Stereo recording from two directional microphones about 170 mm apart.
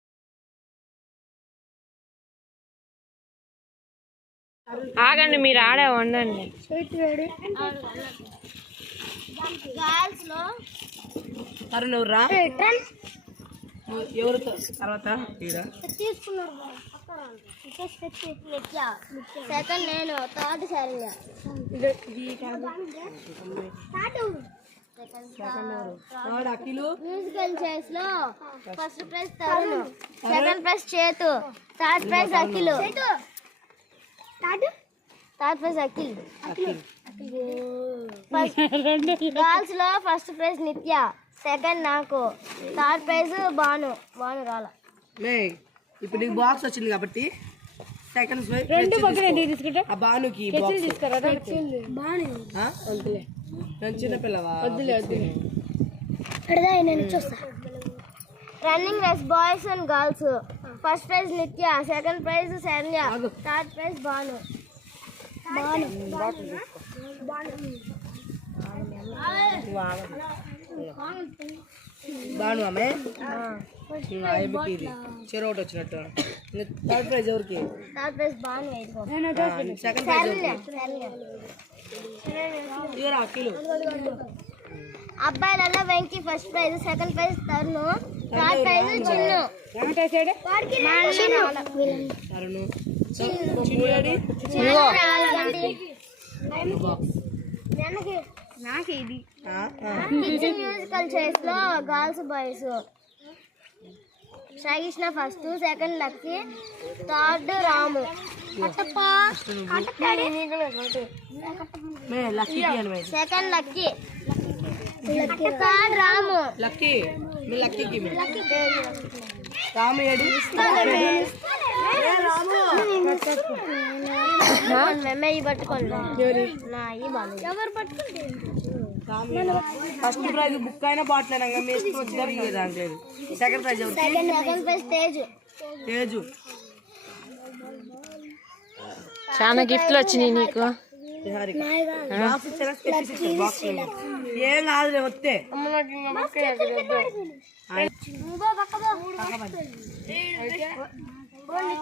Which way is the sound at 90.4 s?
20° right (ahead or behind).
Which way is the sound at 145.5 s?
55° right (ahead or behind).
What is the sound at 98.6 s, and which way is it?
A child's voice, 15° right (ahead or behind).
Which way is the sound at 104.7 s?
Centre (ahead or behind).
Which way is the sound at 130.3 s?
15° left (ahead or behind).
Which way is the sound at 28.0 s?
20° right (ahead or behind).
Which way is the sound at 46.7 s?
20° right (ahead or behind).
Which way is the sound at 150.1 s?
40° right (ahead or behind).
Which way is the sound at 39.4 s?
Centre (ahead or behind).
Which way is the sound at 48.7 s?
40° right (ahead or behind).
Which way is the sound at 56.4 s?
35° left (ahead or behind).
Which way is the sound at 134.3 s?
25° left (ahead or behind).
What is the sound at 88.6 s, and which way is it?
A child's voice, 20° right (ahead or behind).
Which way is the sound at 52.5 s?
35° right (ahead or behind).